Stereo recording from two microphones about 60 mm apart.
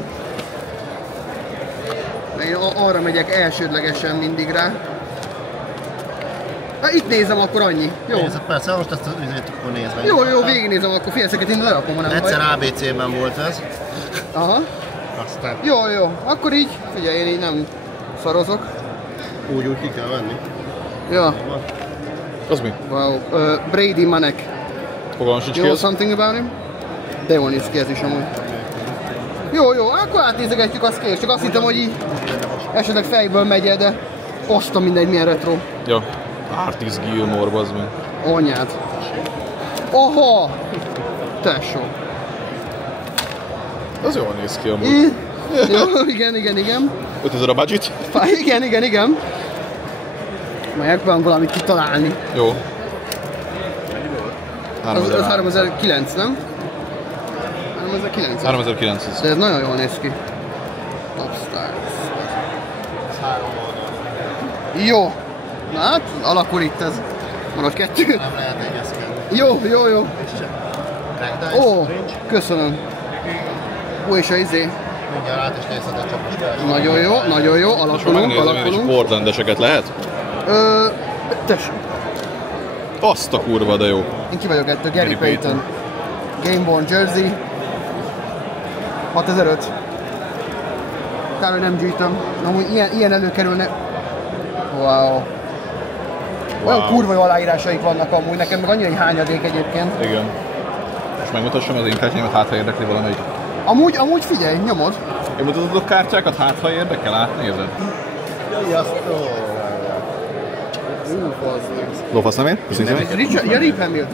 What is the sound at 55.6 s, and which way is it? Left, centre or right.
Speech, left.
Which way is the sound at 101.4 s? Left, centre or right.
Right.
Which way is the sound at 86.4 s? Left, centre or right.
Left.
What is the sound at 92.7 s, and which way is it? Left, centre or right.
Speech, left.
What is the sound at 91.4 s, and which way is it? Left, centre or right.
Speech, left.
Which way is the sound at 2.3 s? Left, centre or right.
Left.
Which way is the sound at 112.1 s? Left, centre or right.
Right.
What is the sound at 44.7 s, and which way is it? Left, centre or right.
Speech, centre.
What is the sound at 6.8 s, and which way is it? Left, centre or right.
Speech, left.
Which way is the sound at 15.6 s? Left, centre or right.
Left.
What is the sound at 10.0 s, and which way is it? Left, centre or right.
Speech, left.